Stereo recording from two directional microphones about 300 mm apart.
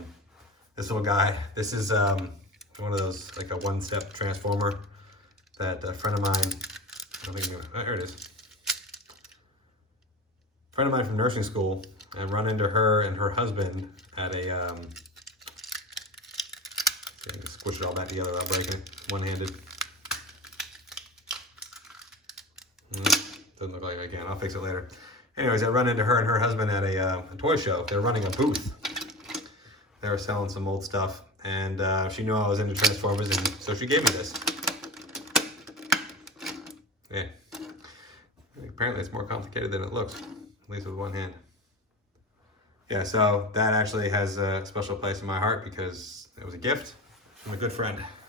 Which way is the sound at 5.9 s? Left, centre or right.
Centre.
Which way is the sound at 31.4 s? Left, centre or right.
Centre.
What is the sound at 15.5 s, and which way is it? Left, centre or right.
Clock, centre.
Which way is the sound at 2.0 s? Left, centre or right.
Centre.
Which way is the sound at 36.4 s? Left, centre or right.
Centre.